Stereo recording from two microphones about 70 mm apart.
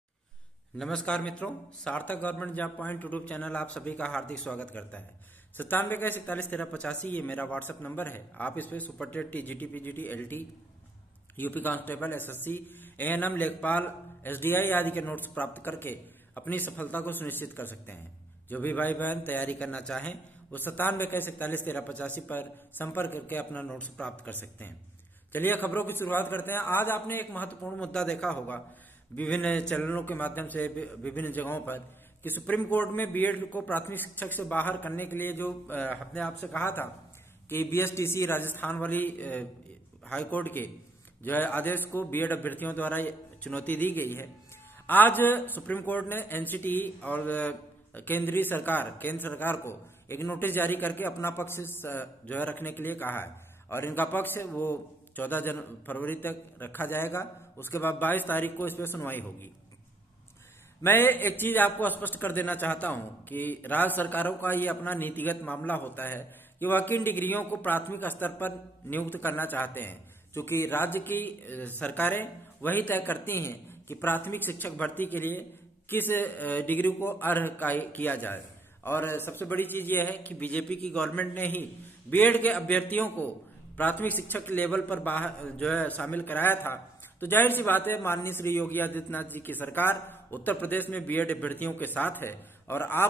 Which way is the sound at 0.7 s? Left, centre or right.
Centre.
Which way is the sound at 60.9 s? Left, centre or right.
Left.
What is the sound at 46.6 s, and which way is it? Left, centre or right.
A man's voice, left.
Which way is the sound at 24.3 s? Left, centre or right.
Left.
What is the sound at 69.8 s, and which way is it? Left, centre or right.
A man's voice, left.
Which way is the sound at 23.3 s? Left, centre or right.
Left.